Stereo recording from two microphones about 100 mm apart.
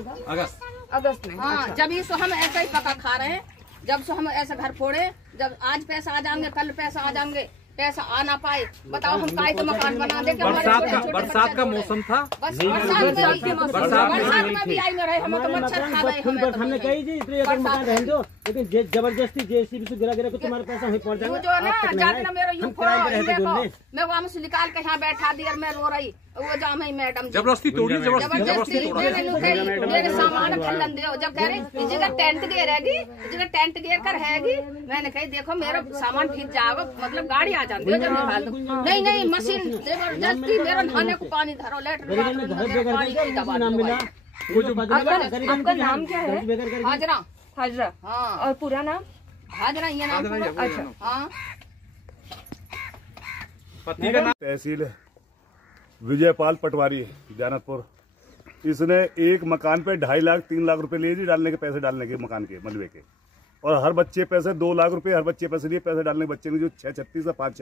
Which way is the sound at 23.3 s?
30° right (ahead or behind).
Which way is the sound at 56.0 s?
40° right (ahead or behind).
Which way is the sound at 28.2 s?
30° right (ahead or behind).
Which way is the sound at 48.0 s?
25° right (ahead or behind).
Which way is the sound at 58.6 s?
30° right (ahead or behind).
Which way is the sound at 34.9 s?
20° right (ahead or behind).